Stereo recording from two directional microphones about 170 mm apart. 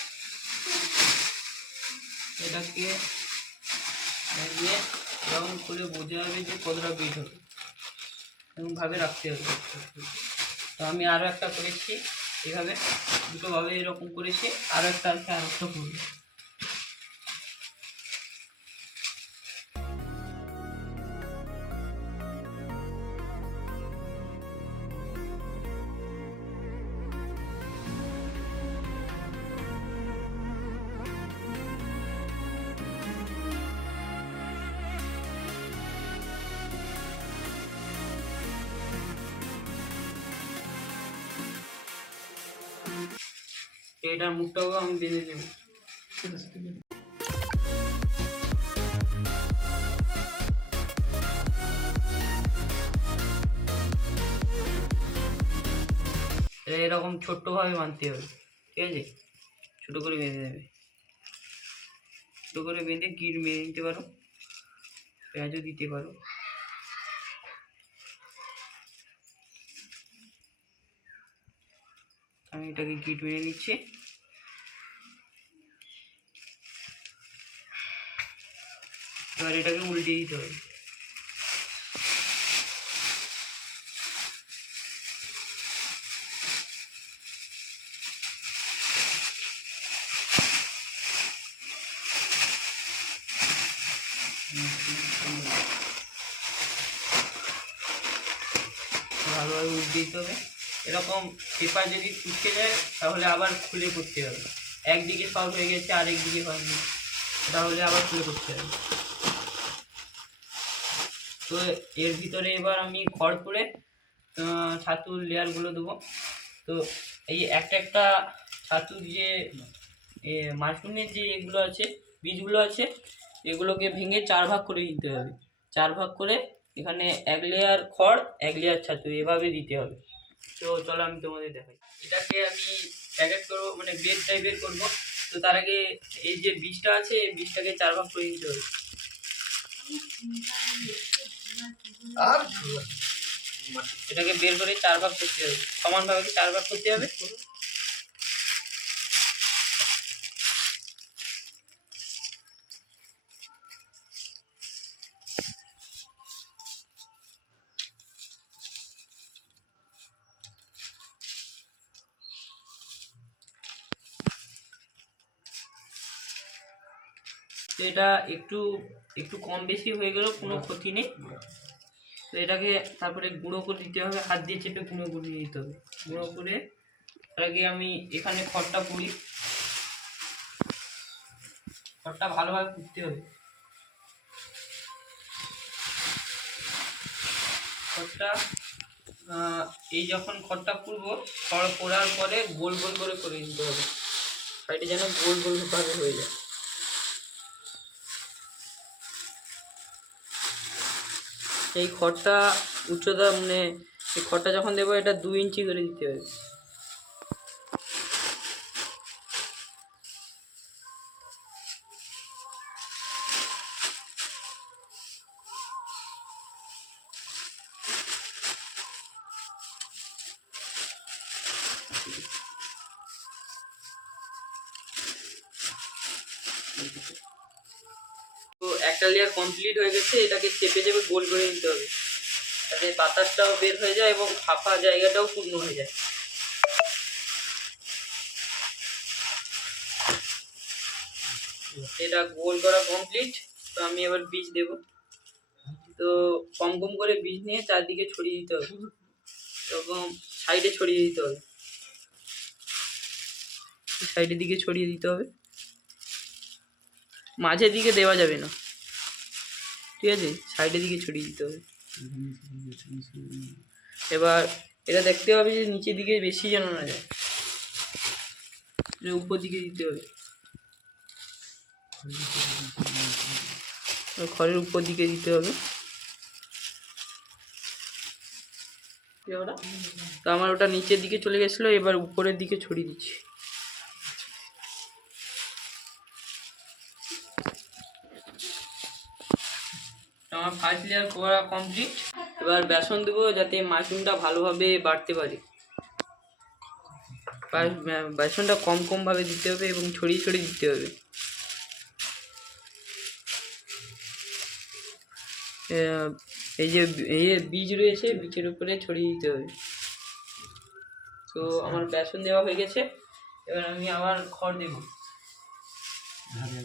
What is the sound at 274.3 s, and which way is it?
Speech, 5° left (ahead or behind).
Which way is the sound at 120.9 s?
30° right (ahead or behind).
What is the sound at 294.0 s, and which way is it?
A man's voice, 15° right (ahead or behind).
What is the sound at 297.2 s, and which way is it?
Speech, centre (ahead or behind).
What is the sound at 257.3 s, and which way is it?
Speech, 5° left (ahead or behind).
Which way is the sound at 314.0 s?
15° right (ahead or behind).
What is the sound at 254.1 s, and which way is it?
Speech, 5° left (ahead or behind).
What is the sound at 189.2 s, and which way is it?
Speech, 5° right (ahead or behind).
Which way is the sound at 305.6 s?
Centre (ahead or behind).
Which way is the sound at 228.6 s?
10° right (ahead or behind).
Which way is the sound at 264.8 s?
10° left (ahead or behind).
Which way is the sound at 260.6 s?
10° right (ahead or behind).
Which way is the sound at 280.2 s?
Centre (ahead or behind).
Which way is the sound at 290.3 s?
5° right (ahead or behind).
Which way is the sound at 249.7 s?
Centre (ahead or behind).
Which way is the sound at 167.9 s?
15° right (ahead or behind).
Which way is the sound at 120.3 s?
20° right (ahead or behind).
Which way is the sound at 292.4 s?
15° right (ahead or behind).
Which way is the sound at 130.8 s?
30° right (ahead or behind).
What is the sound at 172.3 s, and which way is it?
Speech, 15° right (ahead or behind).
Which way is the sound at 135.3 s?
20° right (ahead or behind).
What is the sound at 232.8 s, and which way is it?
Speech, 10° right (ahead or behind).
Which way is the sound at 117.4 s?
25° right (ahead or behind).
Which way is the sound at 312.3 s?
10° left (ahead or behind).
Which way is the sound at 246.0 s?
15° right (ahead or behind).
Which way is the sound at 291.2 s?
5° right (ahead or behind).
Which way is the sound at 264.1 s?
Centre (ahead or behind).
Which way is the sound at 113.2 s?
20° right (ahead or behind).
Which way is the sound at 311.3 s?
20° left (ahead or behind).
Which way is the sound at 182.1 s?
15° right (ahead or behind).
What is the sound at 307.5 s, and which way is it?
Speech, 30° left (ahead or behind).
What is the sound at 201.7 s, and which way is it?
Speech, 15° right (ahead or behind).